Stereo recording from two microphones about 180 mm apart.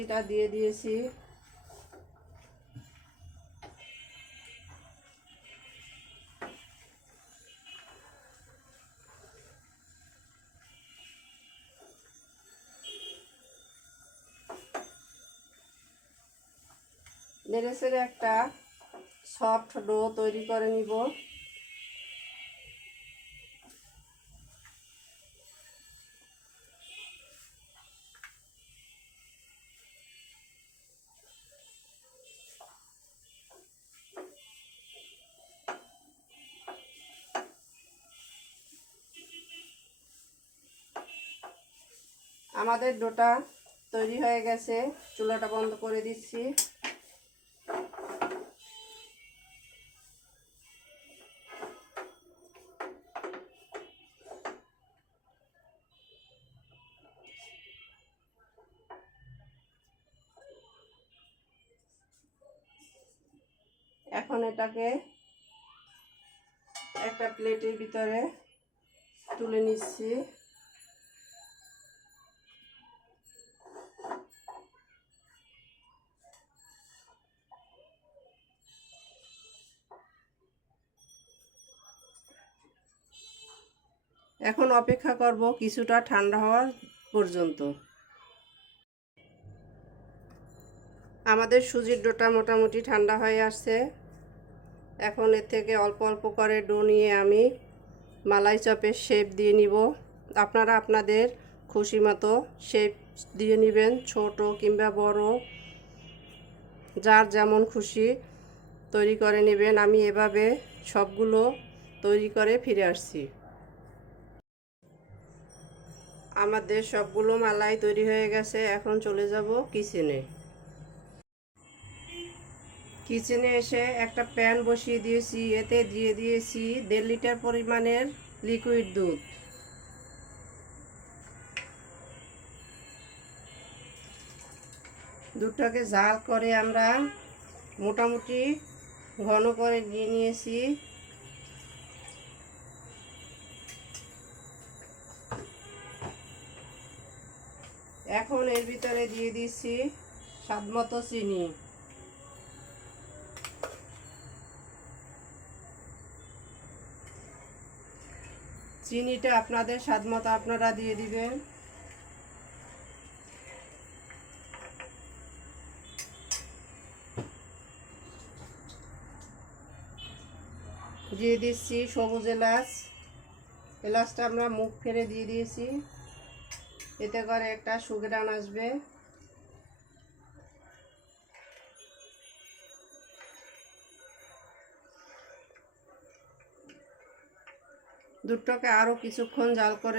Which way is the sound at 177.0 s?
45° right (ahead or behind).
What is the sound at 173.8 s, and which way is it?
Speech, 40° right (ahead or behind).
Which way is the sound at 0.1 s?
35° right (ahead or behind).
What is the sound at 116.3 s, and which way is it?
Speech, 65° right (ahead or behind).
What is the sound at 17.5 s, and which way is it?
Speech, 20° right (ahead or behind).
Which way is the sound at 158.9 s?
45° right (ahead or behind).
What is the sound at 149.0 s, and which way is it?
Music, 40° right (ahead or behind).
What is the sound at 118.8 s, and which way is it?
Speech, 65° right (ahead or behind).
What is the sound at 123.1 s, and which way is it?
Speech, 60° right (ahead or behind).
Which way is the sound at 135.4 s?
55° right (ahead or behind).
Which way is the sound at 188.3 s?
55° right (ahead or behind).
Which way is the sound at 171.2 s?
45° right (ahead or behind).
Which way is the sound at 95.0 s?
55° right (ahead or behind).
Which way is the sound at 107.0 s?
60° right (ahead or behind).